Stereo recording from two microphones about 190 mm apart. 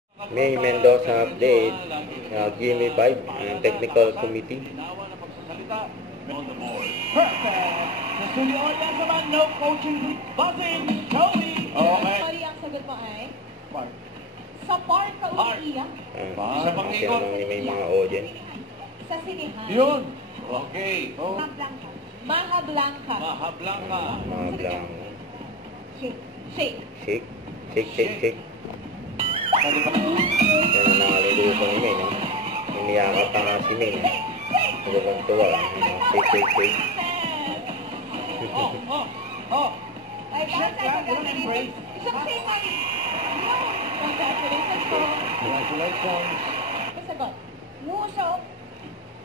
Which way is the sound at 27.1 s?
Centre (ahead or behind).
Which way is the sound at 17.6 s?
50° right (ahead or behind).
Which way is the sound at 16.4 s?
30° right (ahead or behind).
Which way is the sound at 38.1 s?
30° right (ahead or behind).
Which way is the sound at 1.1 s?
50° right (ahead or behind).